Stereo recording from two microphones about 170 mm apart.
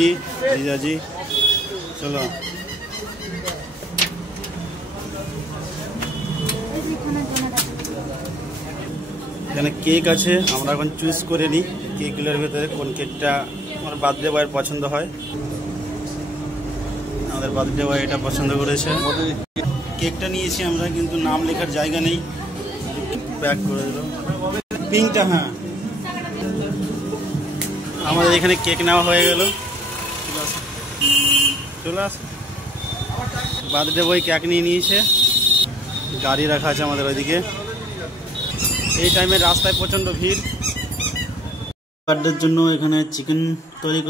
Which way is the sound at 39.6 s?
20° right (ahead or behind).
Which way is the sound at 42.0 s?
20° left (ahead or behind).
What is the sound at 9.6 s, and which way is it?
Speech, 10° right (ahead or behind).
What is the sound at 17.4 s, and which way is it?
A man's voice, 5° right (ahead or behind).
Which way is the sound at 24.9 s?
20° right (ahead or behind).